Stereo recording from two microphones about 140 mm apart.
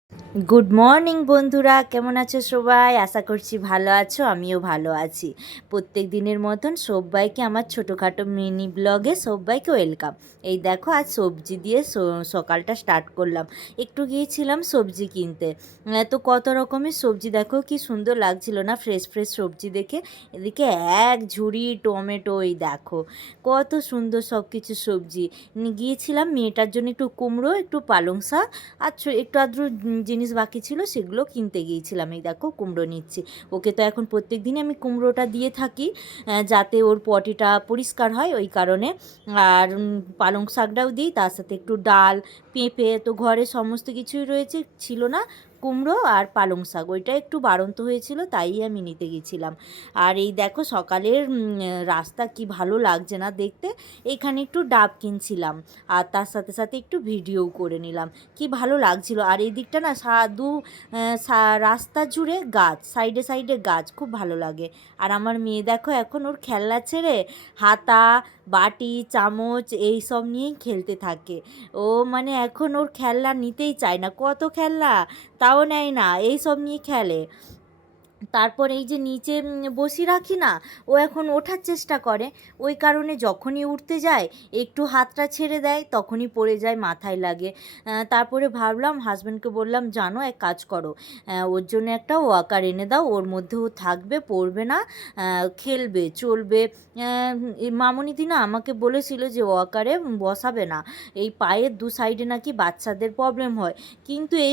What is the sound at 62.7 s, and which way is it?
Speech, 35° right (ahead or behind).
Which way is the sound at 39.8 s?
25° right (ahead or behind).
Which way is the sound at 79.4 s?
25° right (ahead or behind).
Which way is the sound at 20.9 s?
35° right (ahead or behind).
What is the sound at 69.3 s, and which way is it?
A woman's voice, 20° right (ahead or behind).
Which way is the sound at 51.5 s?
35° right (ahead or behind).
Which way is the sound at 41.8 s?
35° right (ahead or behind).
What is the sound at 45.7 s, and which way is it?
A woman's voice, 20° right (ahead or behind).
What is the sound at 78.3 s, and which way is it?
Speech, 35° right (ahead or behind).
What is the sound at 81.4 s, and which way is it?
A woman's voice, 25° right (ahead or behind).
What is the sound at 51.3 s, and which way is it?
Speech, 25° right (ahead or behind).